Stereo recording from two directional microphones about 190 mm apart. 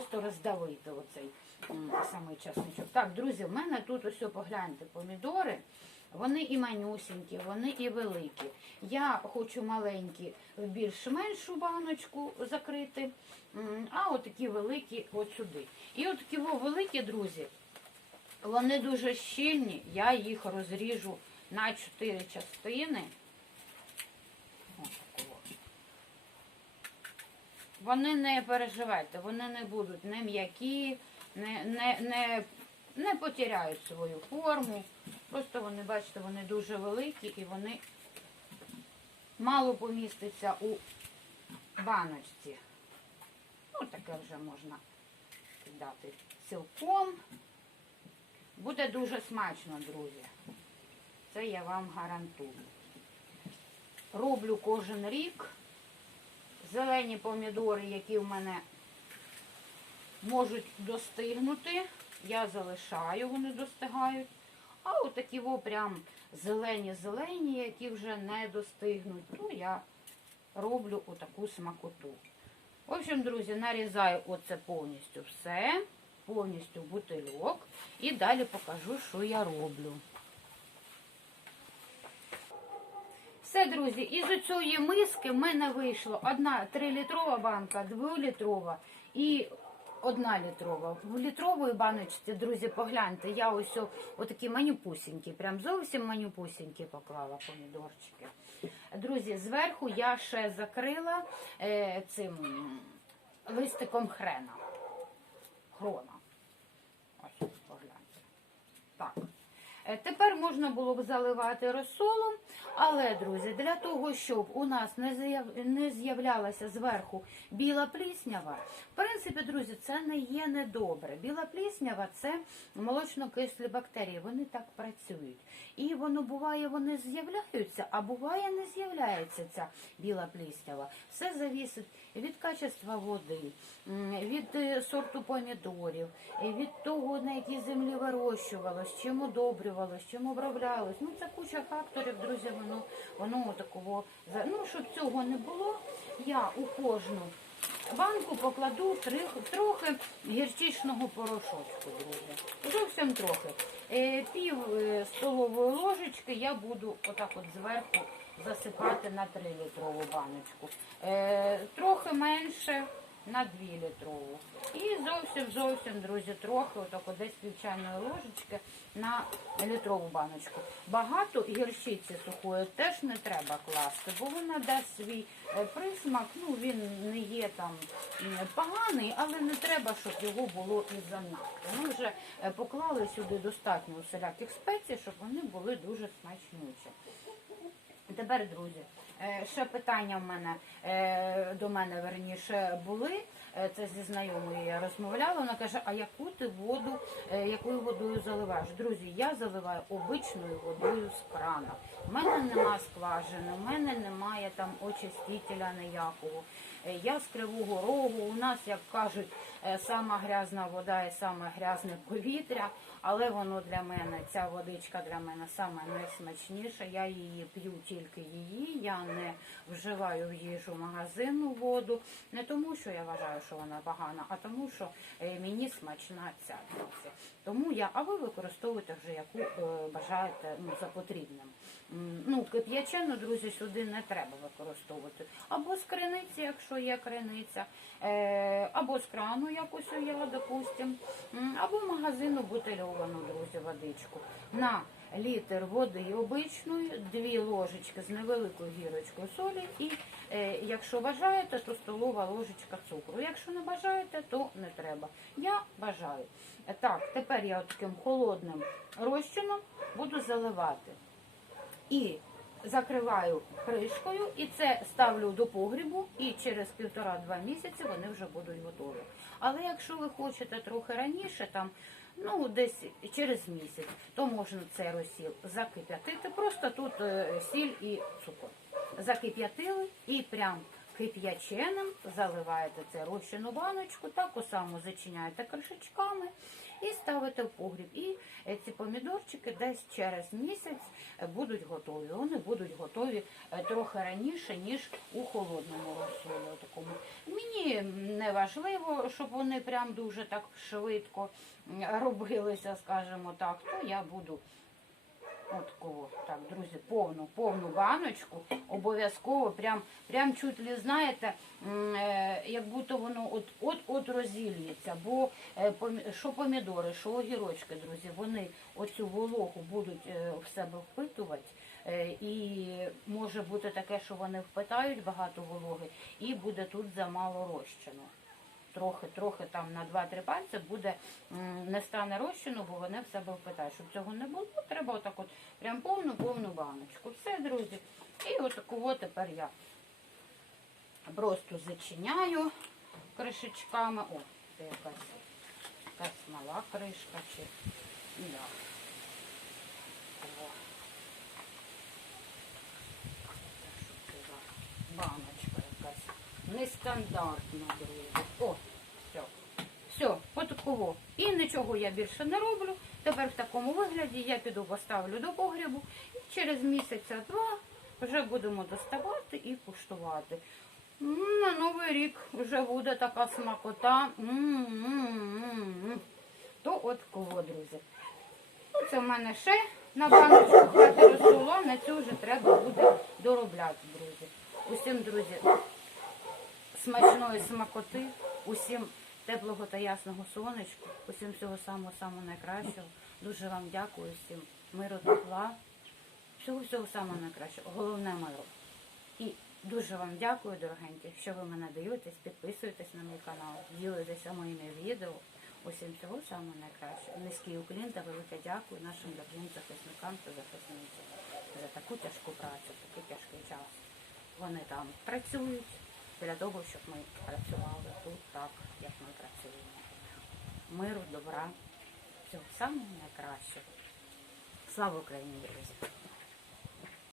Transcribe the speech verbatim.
просто роздавити оцей самий часничок. Так, друзі, в мене тут ось, погляньте, помідори. Вони і манюсенькі, вони і великі. Я хочу маленькі в більш-меншу баночку закрити, а отакі великі от сюди. І отакі великі, друзі, вони дуже щільні, я їх розріжу на чотири частини. Вони, не переживайте, вони не будуть не м'які, не, не, не, не потеряють свою форму. Просто вони, бачите, вони дуже великі і вони мало помістяться у баночці. Ну, таке вже можна кидати цілком. Буде дуже смачно, друзі. Це я вам гарантую. Роблю кожен рік. Зелені помідори, які в мене можуть достигнути, я залишаю, вони достигають. А отакі во прям зелені-зелені, які вже не достигнуть, то я роблю отаку смакоту. В общем, друзі, нарізаю оце повністю все, повністю бутильок. І далі покажу, що я роблю. Все, друзі, із цієї миски в мене вийшло одна трилітрова банка, дволітрова і одна літрова. В літрової баночці, друзі, погляньте, я ось отакі манюпусінькі, прям зовсім манюпусінькі поклала помідорчики. Друзі, зверху я ще закрила е, цим листиком хрена. Хрона. Ось, погляньте. Так. Тепер можна було б заливати розсолом, але, друзі, для того, щоб у нас не з'являлася зверху біла пліснява, в принципі, друзі, це не є недобре. Біла пліснява – це молочно-кислі бактерії, вони так працюють. І воно буває, вони з'являються, а буває, не з'являється ця біла пліснява. Все залежить від качества води, від сорту помідорів, від того, на якій землі вирощувалось, чим удобрювалось, чим оброблялось. Ну, це куча факторів, друзі, воно, воно такого. Ну, щоб цього не було, я у кожну банку покладу трохи гірчичного порошочку, друзі. Зовсім трохи. Пів столової ложечки я буду отак от зверху засипати на трилітрову баночку. Трохи менше на дволітрову. І зовсім-зовсім, друзі, трохи, отак от десь пів чайної ложечки на літрову баночку. Багато гірчиці сухої теж не треба класти, бо вона дасть свій присмак, ну він не є там поганий, але не треба, щоб його було і занадто. Ми вже поклали сюди достатньо усіляких спецій, щоб вони були дуже смачнючі. Тепер, друзі, ще питання в мене, до мене, верніше, були. Це зі знайомою я розмовляла. Вона каже, а яку ти воду, якою водою заливаєш? Друзі, я заливаю обичною водою з крана. У мене нема скважини, у мене немає там очистителя ніякого. Я з Кривого Рогу, у нас, як кажуть, сама грязна вода і саме грязне повітря, але воно для мене, ця водичка для мене саме найсмачніша. Я її п'ю тільки її, я не вживаю в їжу магазинну воду, не тому, що я вважаю, що вона погана, а тому, що мені смачна ця. Тому я, а ви використовуєте вже яку е, бажаєте, ну, за потрібним. Ну, кип'ячену, друзі, сюди не треба використовувати. Або з криниці, якщо є криниця, е, або з крану якусь я, допустим, або в магазину бутильовану, друзі, водичку. На літр води обичної, дві ложечки з невеликою гірочкою солі і, е, якщо бажаєте, то столова ложечка цукру. Якщо не бажаєте, то не треба. Я бажаю. Так, тепер я таким холодним розчином буду заливати. І закриваю кришкою, і це ставлю до погрібу, і через півтора-два місяці вони вже будуть готові. Але якщо ви хочете трохи раніше, там, ну, десь через місяць, то можна цей розсіл закип'ятити, просто тут сіль і цукор. Закип'ятили і прям кип'яченим заливаєте цей розчин у баночку, таку саму зачиняєте кришечками і ставите в погріб. І ці помідорчики десь через місяць будуть готові. Вони будуть готові трохи раніше, ніж у холодному розсолі. Мені не важливо, щоб вони прям дуже так швидко робилися, скажімо так, то я буду от кого. Так, друзі, повну, повну баночку, обов'язково, прям, прям чуть ли, знаєте, як будто воно от-от розілється, бо що помідори, що огірочки, друзі, вони оцю вологу будуть в себе впитувати, і може бути таке, що вони впитають багато вологи, і буде тут замало розчину. Трохи, трохи там на два-три пальці буде, не стане розчину, бо вони в себе впитають. Щоб цього не було, треба отак от прям повну-повну баночку. Все, друзі. І отаку тепер я просто зачиняю кришечками. О, це якась, якась мала кришка. Чи... Да. О. Це баночка якась. Нестандартна, друзі. О, все. Все, отаково. І нічого я більше не роблю. Тепер в такому вигляді я піду поставлю до погрібу. І через місяця-два вже будемо доставати і куштувати. На Новий рік вже буде така смакота. М-м-м-м-м. То от кого, друзі. Це в мене ще на баночку хватить розсолу, на цю вже треба буде доробляти, друзі. Усім, друзі, смачної смакоти, усім теплого та ясного сонечка, усім всього самого-самого найкращого. Дуже вам дякую, всім миру, тепла, всього-всього самого найкращого, головне миру. І дуже вам дякую, дорогенькі, що ви мене дивитесь, підписуєтесь на мій канал, ділитеся моїми відео. Усім всього самого найкращого. Низький уклін та велике дякую нашим дорогим захисникам та захисницям за таку тяжку працю, такий тяжкий час. Вони там працюють для того, щоб ми працювали тут так, як ми працюємо. Миру, добра, всього самого найкращого. Слава Україні, друзі!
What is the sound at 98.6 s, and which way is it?
Speech, 10° left (ahead or behind).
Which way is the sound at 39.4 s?
Centre (ahead or behind).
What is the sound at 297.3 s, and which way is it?
Speech, centre (ahead or behind).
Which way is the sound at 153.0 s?
15° left (ahead or behind).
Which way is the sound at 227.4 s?
10° left (ahead or behind).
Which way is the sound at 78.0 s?
5° left (ahead or behind).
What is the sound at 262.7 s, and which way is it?
Speech, 10° left (ahead or behind).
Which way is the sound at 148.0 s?
10° left (ahead or behind).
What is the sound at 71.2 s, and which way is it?
Speech, centre (ahead or behind).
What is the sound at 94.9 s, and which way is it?
Speech, 10° left (ahead or behind).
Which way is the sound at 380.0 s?
35° left (ahead or behind).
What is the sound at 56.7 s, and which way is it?
A woman's voice, centre (ahead or behind).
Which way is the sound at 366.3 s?
5° left (ahead or behind).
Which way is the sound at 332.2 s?
5° left (ahead or behind).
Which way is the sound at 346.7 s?
Centre (ahead or behind).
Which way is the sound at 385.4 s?
35° left (ahead or behind).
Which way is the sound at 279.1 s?
15° left (ahead or behind).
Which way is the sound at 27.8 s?
Centre (ahead or behind).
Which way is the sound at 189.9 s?
10° left (ahead or behind).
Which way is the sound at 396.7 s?
10° left (ahead or behind).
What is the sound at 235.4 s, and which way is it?
Speech, 15° left (ahead or behind).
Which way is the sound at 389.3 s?
10° left (ahead or behind).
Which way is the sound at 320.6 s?
10° left (ahead or behind).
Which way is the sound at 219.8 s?
15° left (ahead or behind).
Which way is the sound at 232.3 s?
15° left (ahead or behind).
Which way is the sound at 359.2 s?
Centre (ahead or behind).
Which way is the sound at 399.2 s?
10° left (ahead or behind).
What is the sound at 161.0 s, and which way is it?
Speech, 10° left (ahead or behind).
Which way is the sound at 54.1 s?
Centre (ahead or behind).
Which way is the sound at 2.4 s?
Centre (ahead or behind).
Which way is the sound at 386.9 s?
10° left (ahead or behind).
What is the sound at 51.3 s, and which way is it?
A woman's voice, centre (ahead or behind).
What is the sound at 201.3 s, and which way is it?
Speech, 15° left (ahead or behind).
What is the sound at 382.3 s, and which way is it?
Speech, 10° left (ahead or behind).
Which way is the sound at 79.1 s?
20° left (ahead or behind).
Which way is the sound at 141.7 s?
15° left (ahead or behind).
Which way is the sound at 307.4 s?
5° left (ahead or behind).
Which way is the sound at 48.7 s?
Centre (ahead or behind).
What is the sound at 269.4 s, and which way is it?
Speech, 10° left (ahead or behind).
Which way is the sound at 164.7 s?
10° left (ahead or behind).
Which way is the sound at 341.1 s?
Centre (ahead or behind).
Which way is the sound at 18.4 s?
Centre (ahead or behind).